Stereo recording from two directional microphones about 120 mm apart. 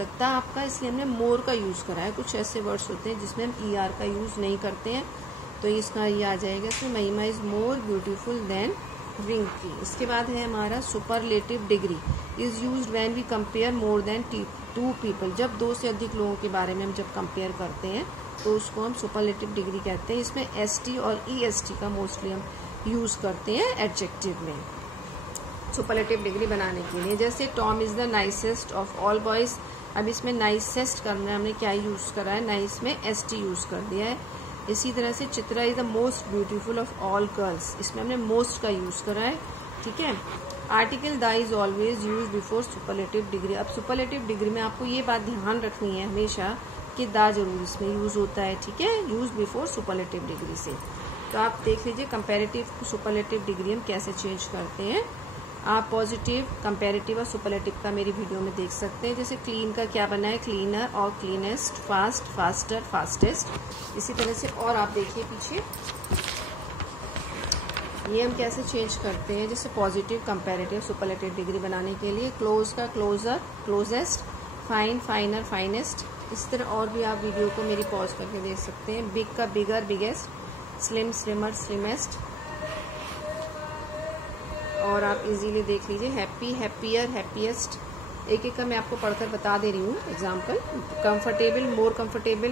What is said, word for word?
लगता है आपका, इसलिए हमने मोर का यूज़ करा है। कुछ ऐसे वर्ड्स होते हैं जिसमें हम ई आर का यूज़ नहीं करते हैं, तो इसका ये आ जाएगा कि महिमा is more beautiful then Rinki. इसके बाद है हमारा superlative degree is used when we compare more than to people. जब दो से अधिक लोगों के बारे में हम जब कंपेयर करते हैं तो उसको हम सुपरलेटिव डिग्री कहते हैं। इसमें एस टी और ई एस टी का मोस्टली हम यूज़ करते हैं एडजेक्टिव में सुपरलेटिव डिग्री बनाने के लिए। जैसे Tom is the nicest of all boys. अब इसमें नाइसेस्ट करना है, हमने क्या यूज़ करा है, नाइस में एस टी यूज़ कर दिया है। इसी तरह से Chitra is the most beautiful of all girls, इसमें हमने मोस्ट का यूज़ करा है। ठीक है। Article the is always use before superlative degree. अब सुपरलेटिव डिग्री में आपको ये बात ध्यान रखनी है हमेशा कि द जरूर इसमें यूज होता है। ठीक है, यूज बिफोर सुपरलेटिव डिग्री से। तो आप देख लीजिए कंपैरेटिव सुपरलेटिव डिग्री हम कैसे चेंज करते हैं। आप पॉजिटिव, कंपैरेटिव और सुपरलेटिव का मेरी वीडियो में देख सकते हैं। जैसे क्लीन का क्या बना है, क्लीनर और क्लीनेस्ट, फास्ट, फास्टर, फास्टेस्ट। इसी तरह से और आप देखिए पीछे, ये हम कैसे चेंज करते हैं। जैसे पॉजिटिव, कंपैरेटिव, सुपरलेटिव डिग्री बनाने के लिए क्लोज का क्लोजर, क्लोजेस्ट, फाइन, फाइनर, फाइनेस्ट। इस तरह और भी आप वीडियो को मेरी पॉज करके देख सकते हैं। बिग का बिगर, बिगेस्ट, स्लिम, स्लिमर, स्लिमेस्ट। और आप इजीली देख लीजिए हैप्पी, हैप्पियर, हैप्पीएस्ट। एक एक का मैं आपको पढ़कर बता दे रही हूँ एग्जाम्पल। Comfortable, more comfortable,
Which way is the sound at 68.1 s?
20° right (ahead or behind).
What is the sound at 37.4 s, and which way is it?
Speech, 20° right (ahead or behind).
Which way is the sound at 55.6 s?
20° right (ahead or behind).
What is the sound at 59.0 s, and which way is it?
A woman's voice, 20° right (ahead or behind).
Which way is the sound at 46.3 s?
20° right (ahead or behind).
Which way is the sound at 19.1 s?
25° right (ahead or behind).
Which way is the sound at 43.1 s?
15° right (ahead or behind).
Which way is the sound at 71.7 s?
25° right (ahead or behind).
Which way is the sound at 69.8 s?
20° right (ahead or behind).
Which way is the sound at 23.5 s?
20° right (ahead or behind).